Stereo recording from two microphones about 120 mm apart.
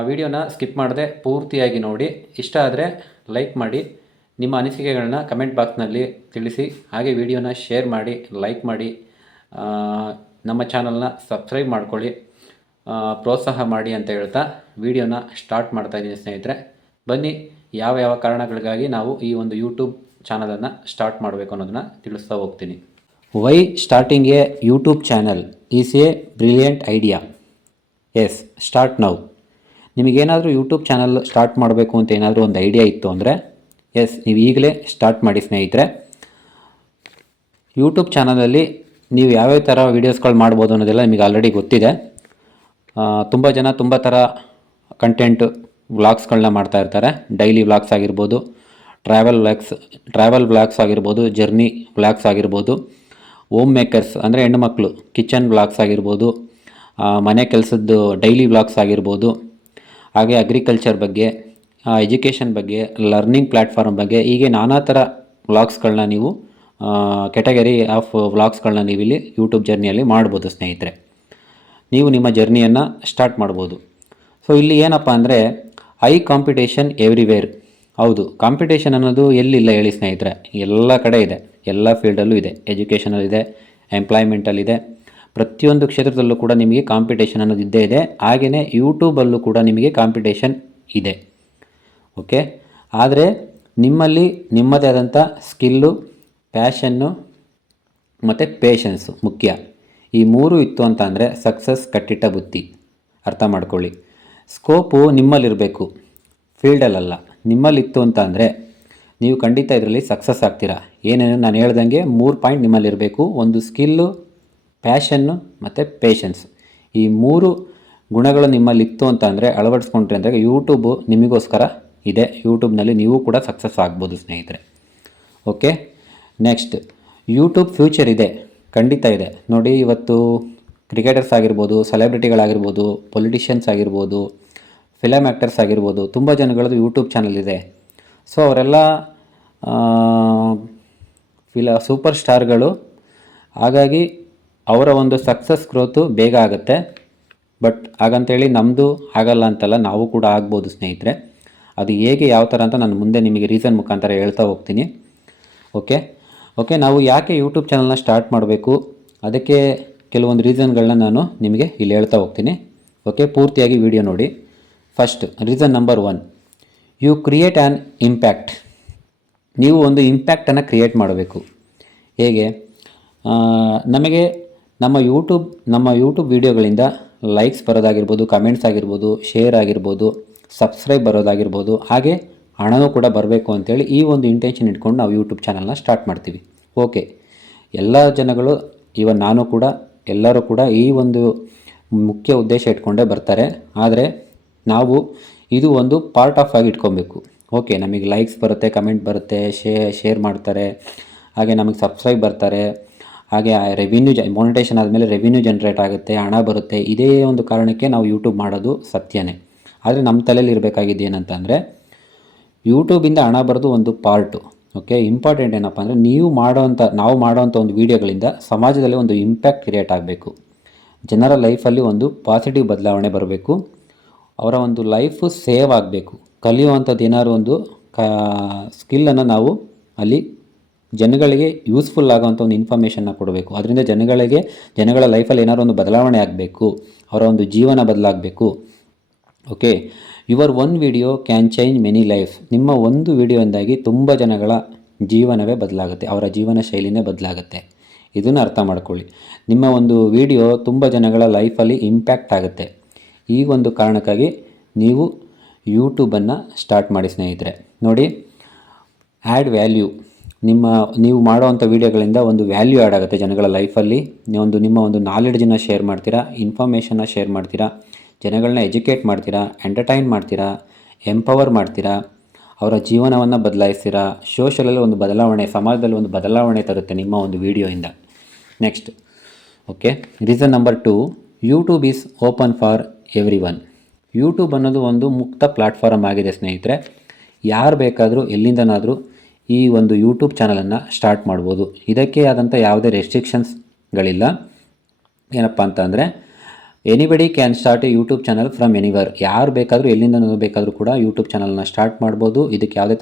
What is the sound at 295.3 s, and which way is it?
Speech, 25° left (ahead or behind).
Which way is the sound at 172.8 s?
45° left (ahead or behind).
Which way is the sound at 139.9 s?
20° left (ahead or behind).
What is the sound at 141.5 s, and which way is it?
A man's voice, 25° left (ahead or behind).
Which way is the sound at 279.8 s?
20° left (ahead or behind).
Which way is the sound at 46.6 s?
10° left (ahead or behind).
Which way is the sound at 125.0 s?
25° left (ahead or behind).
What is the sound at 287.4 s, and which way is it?
Speech, 25° left (ahead or behind).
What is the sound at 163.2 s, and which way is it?
A man's voice, 30° left (ahead or behind).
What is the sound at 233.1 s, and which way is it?
Speech, 35° left (ahead or behind).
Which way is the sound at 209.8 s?
25° left (ahead or behind).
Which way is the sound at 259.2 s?
20° left (ahead or behind).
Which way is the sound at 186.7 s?
30° left (ahead or behind).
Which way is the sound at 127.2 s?
30° left (ahead or behind).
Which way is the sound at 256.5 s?
30° left (ahead or behind).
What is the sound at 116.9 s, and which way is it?
Speech, 25° left (ahead or behind).